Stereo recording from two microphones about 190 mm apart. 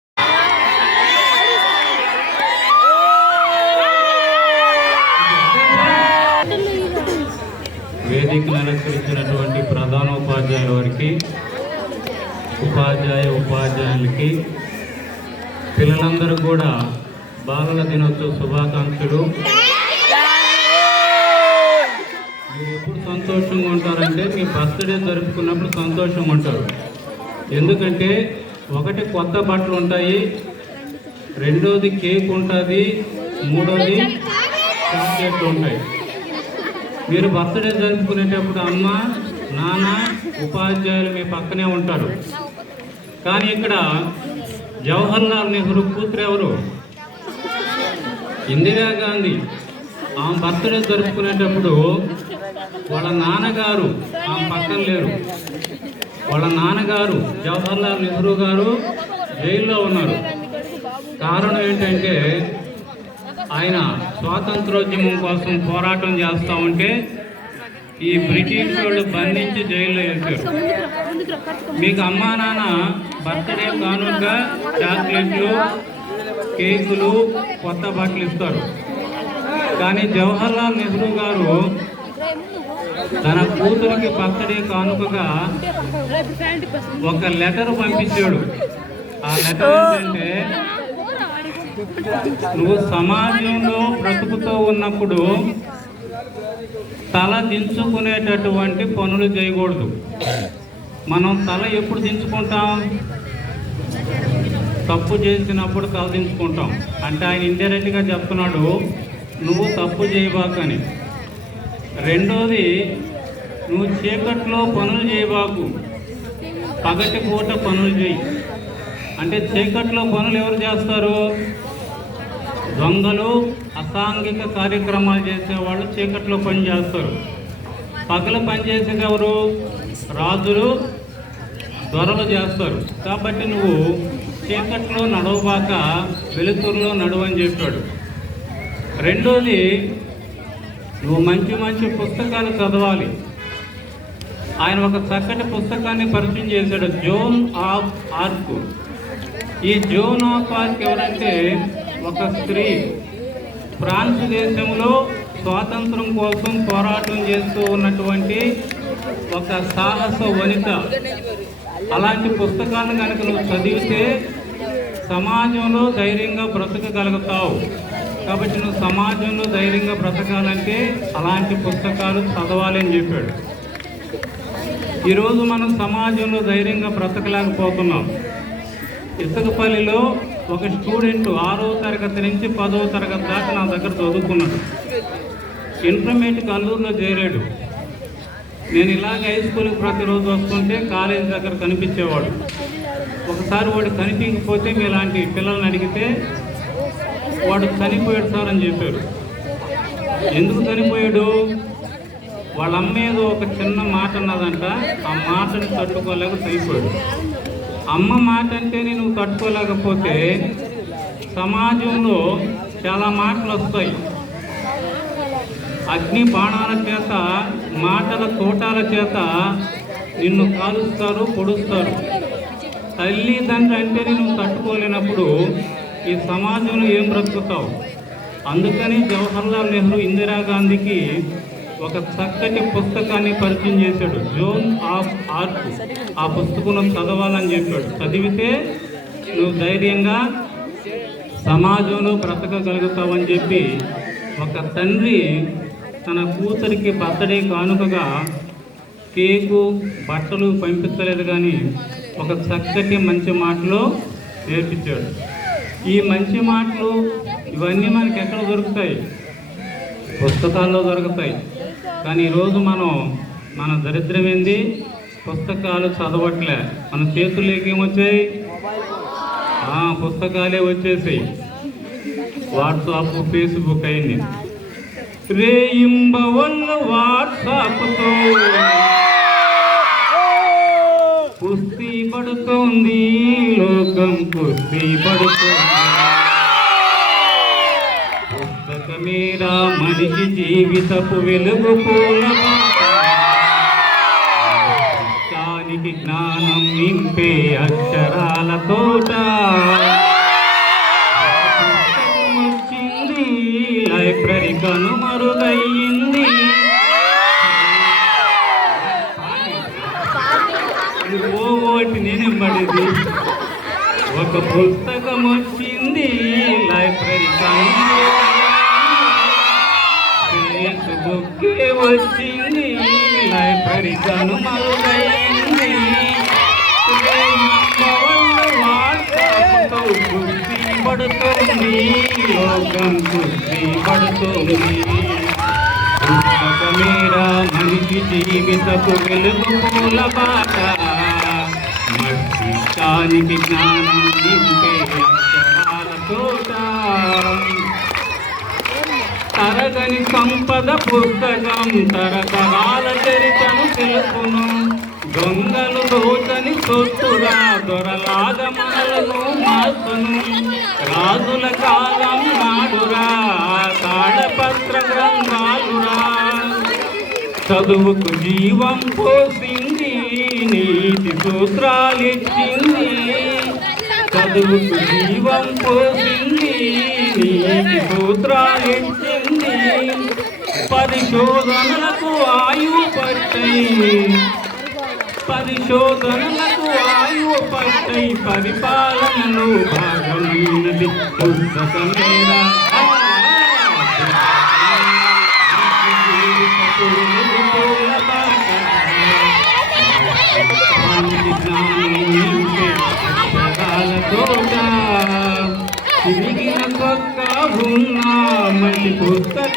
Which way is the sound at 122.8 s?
Centre (ahead or behind).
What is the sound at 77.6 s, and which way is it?
A man's voice, 5° left (ahead or behind).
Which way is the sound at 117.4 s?
Centre (ahead or behind).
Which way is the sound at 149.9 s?
Centre (ahead or behind).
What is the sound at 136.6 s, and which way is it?
Speech, centre (ahead or behind).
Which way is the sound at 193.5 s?
Centre (ahead or behind).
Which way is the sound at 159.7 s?
5° left (ahead or behind).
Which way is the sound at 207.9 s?
Centre (ahead or behind).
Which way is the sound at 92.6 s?
Centre (ahead or behind).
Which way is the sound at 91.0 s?
45° left (ahead or behind).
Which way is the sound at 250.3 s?
Centre (ahead or behind).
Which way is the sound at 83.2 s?
Centre (ahead or behind).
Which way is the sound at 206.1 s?
Centre (ahead or behind).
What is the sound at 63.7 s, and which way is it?
A man's voice, centre (ahead or behind).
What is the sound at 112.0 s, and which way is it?
A man's voice, centre (ahead or behind).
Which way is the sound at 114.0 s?
Centre (ahead or behind).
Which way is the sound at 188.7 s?
Centre (ahead or behind).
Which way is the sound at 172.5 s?
Centre (ahead or behind).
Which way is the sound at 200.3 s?
Centre (ahead or behind).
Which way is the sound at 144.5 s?
Centre (ahead or behind).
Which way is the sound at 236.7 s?
Centre (ahead or behind).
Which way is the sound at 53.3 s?
Centre (ahead or behind).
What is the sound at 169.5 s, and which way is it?
A man's voice, centre (ahead or behind).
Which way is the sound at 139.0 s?
Centre (ahead or behind).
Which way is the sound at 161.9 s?
Centre (ahead or behind).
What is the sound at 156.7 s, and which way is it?
Speech, centre (ahead or behind).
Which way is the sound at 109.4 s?
70° right (ahead or behind).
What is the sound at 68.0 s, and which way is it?
A man's voice, centre (ahead or behind).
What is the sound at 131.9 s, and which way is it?
A man's voice, centre (ahead or behind).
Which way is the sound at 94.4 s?
Centre (ahead or behind).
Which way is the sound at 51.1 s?
5° left (ahead or behind).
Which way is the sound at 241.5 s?
Centre (ahead or behind).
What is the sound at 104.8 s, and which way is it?
A man's voice, centre (ahead or behind).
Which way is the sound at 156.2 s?
70° right (ahead or behind).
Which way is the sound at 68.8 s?
5° left (ahead or behind).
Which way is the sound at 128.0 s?
Centre (ahead or behind).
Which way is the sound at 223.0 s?
Centre (ahead or behind).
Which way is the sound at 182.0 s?
Centre (ahead or behind).